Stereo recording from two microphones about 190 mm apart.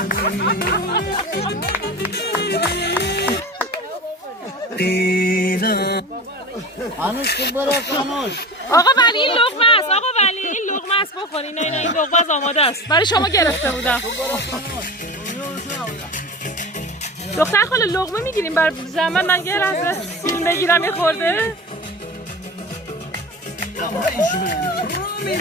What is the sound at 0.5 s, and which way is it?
Speech, 55° left (ahead or behind).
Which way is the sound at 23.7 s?
40° left (ahead or behind).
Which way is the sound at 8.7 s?
20° left (ahead or behind).